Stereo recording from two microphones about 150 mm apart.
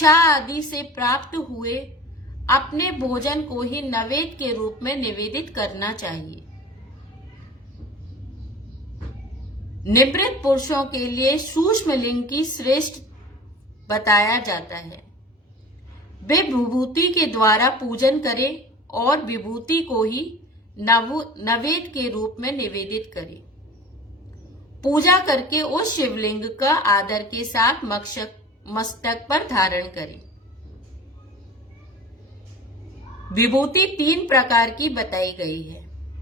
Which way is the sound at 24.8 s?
25° left (ahead or behind).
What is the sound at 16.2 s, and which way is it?
A woman's voice, 25° left (ahead or behind).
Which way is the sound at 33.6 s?
25° left (ahead or behind).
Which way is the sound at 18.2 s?
20° left (ahead or behind).